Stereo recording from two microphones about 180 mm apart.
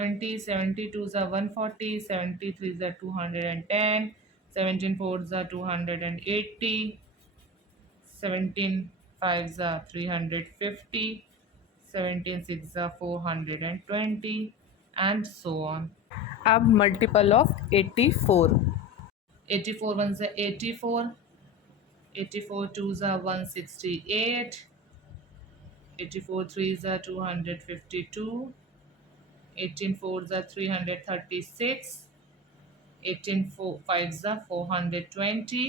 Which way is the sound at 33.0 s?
30° right (ahead or behind).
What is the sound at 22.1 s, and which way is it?
Speech, 35° right (ahead or behind).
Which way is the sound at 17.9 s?
35° left (ahead or behind).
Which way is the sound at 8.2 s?
30° right (ahead or behind).